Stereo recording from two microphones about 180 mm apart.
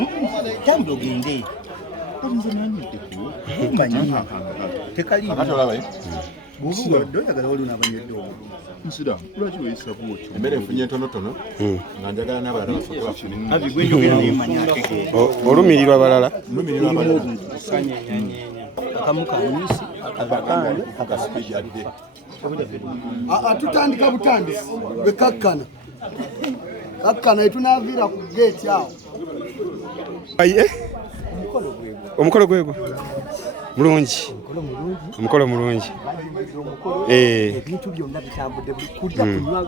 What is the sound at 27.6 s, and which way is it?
Speech, 20° left (ahead or behind).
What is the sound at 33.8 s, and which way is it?
A man's voice, centre (ahead or behind).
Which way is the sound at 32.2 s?
5° right (ahead or behind).